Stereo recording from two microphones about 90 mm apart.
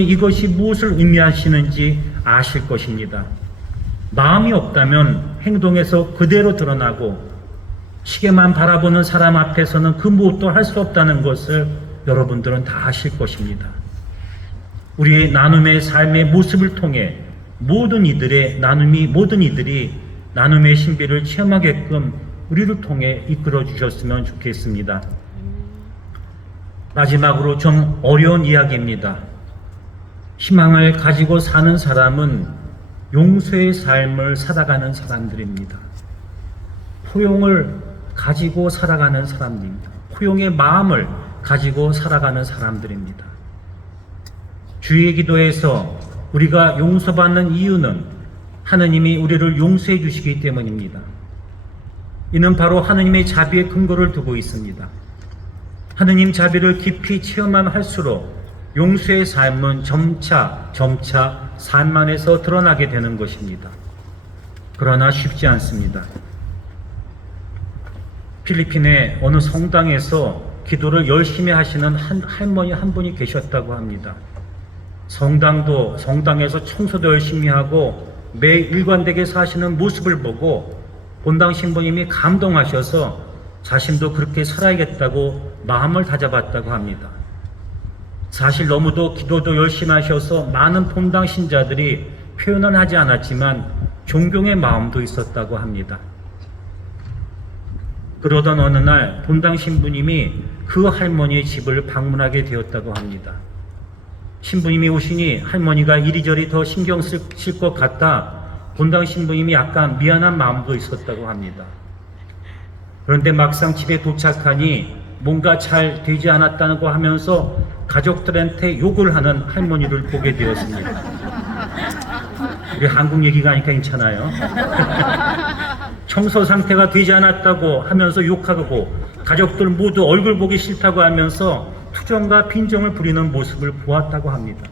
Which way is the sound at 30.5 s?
45° right (ahead or behind).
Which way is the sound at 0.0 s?
60° right (ahead or behind).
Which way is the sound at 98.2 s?
55° right (ahead or behind).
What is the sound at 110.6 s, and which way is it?
A man's voice, 70° right (ahead or behind).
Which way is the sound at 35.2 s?
35° right (ahead or behind).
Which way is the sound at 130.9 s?
50° right (ahead or behind).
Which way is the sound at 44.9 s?
50° right (ahead or behind).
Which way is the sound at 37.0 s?
50° right (ahead or behind).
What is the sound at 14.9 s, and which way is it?
A man's voice, 50° right (ahead or behind).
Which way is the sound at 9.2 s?
50° right (ahead or behind).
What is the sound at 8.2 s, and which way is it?
Speech, 40° right (ahead or behind).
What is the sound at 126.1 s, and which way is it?
A man's voice, 60° right (ahead or behind).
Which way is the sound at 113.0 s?
60° right (ahead or behind).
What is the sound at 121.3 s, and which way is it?
Vehicle, centre (ahead or behind).